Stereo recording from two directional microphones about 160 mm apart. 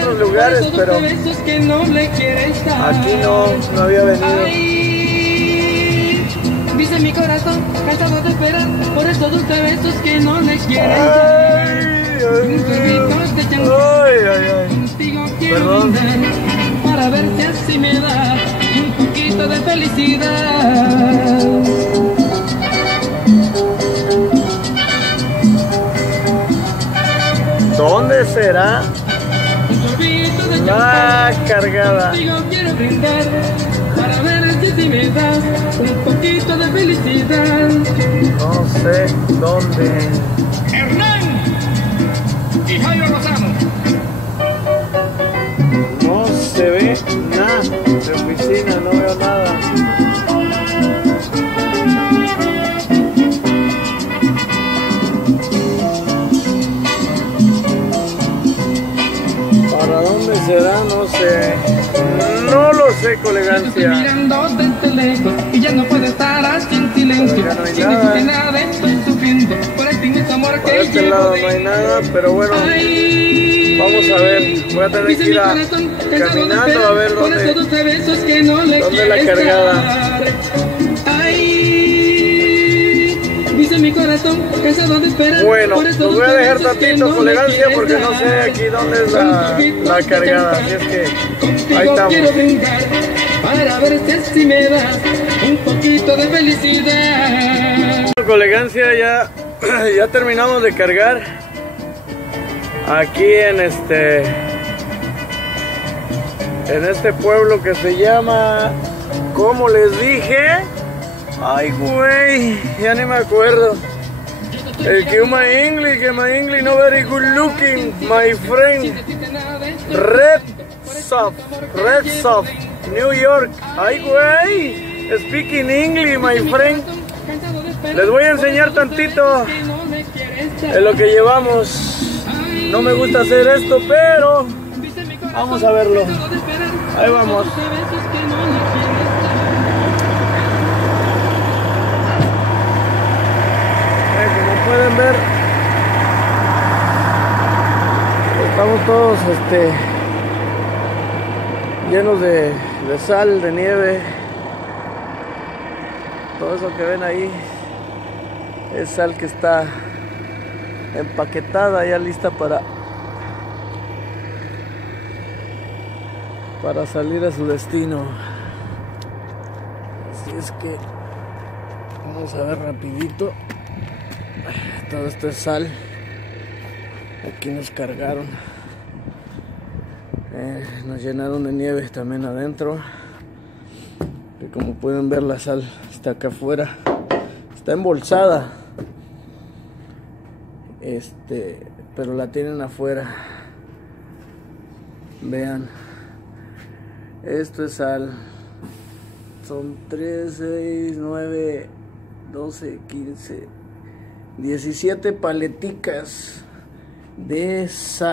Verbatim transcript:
otros lugares, pero aquí no, no había venido. Dice mi corazón, cansado de esperar, por esos dulces besos que no le quieren dar. Ay, ay, ay. Contigo quiero andar, para ver si así me da un poquito de felicidad. ¿Dónde será la cargada? Contigo quiero brindar, para ver si me das un poquito de felicidad. No sé dónde. Hernán y Jairo Lozano. No se ve nada de oficina, no veo nada. ¿Para dónde será? No sé. No lo sé con elegancia. Mirando desde lejos y ya no puedo estar así en silencio. Ya no hay nada. nada estoy sufriendo por este inmenso amor que por este lado no hay nada, pero bueno, ay, vamos a ver. Voy a tener que ir a, caminando a ver dónde, dónde la cargada. Ay, dice mi corazón, cansado de esperar. Bueno, los voy a dejar tantito con elegancia porque no sé aquí dónde es la, la cargada, así es que ahí estamos. Quiero brindar para ver si me das un poquito de felicidad. Con elegancia ya, ya terminamos de cargar aquí en este en este pueblo que se llama, ¿cómo les dije? Ay, güey, ya ni me acuerdo. El que my English, que my English no very good looking, my friend. Red Soft, Red Soft, New York. Ay, güey, speaking English, my friend. Les voy a enseñar tantito de lo que llevamos. No me gusta hacer esto, pero vamos a verlo. Ahí vamos. Como pueden ver, estamos todos este llenos de, de sal, de nieve. Todo eso que ven ahí es sal que está empaquetada, ya lista para para salir a su destino. Así es que vamos a ver rapidito. Todo esto es sal. Aquí nos cargaron, eh, nos llenaron de nieve también adentro, que como pueden ver la sal está acá afuera, está embolsada, este, pero la tienen afuera. Vean, esto es sal. Son tres, seis, nueve, doce, quince, diecisiete paleticas de sal.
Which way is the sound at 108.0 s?
30° right (ahead or behind).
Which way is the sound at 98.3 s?
Centre (ahead or behind).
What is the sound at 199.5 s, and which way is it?
Speech, 20° left (ahead or behind).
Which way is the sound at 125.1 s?
Centre (ahead or behind).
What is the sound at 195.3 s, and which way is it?
Speech, 15° left (ahead or behind).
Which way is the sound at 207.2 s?
30° left (ahead or behind).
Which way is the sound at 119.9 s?
25° left (ahead or behind).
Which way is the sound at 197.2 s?
20° left (ahead or behind).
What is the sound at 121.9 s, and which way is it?
Speech, 25° left (ahead or behind).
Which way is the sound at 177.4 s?
35° left (ahead or behind).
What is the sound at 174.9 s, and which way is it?
Speech, 90° left.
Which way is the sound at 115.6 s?
20° left (ahead or behind).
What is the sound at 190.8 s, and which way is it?
Speech, 35° left (ahead or behind).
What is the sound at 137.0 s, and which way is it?
Speech, 40° left (ahead or behind).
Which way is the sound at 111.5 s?
10° left (ahead or behind).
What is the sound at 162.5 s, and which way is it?
Vehicle, 30° right (ahead or behind).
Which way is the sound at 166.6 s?
45° left (ahead or behind).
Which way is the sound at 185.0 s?
30° left (ahead or behind).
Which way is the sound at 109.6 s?
25° right (ahead or behind).